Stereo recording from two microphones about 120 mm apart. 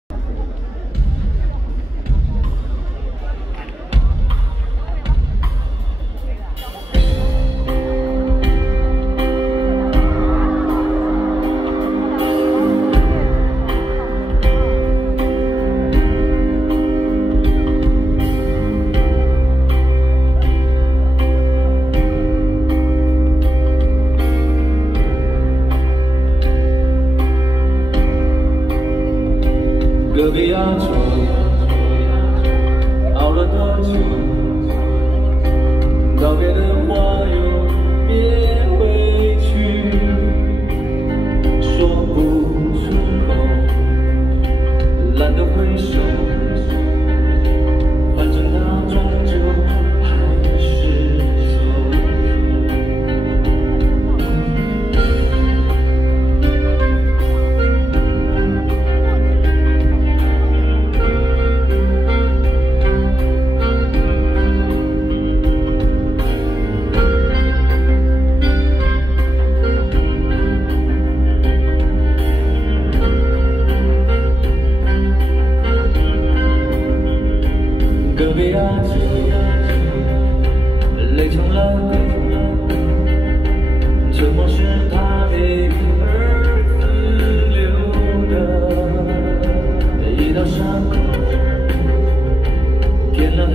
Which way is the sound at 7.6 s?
35° right (ahead or behind).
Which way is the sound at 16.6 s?
45° right (ahead or behind).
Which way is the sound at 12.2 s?
45° right (ahead or behind).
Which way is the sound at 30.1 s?
55° right (ahead or behind).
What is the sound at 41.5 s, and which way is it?
Music, 40° right (ahead or behind).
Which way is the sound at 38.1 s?
40° right (ahead or behind).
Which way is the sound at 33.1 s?
40° right (ahead or behind).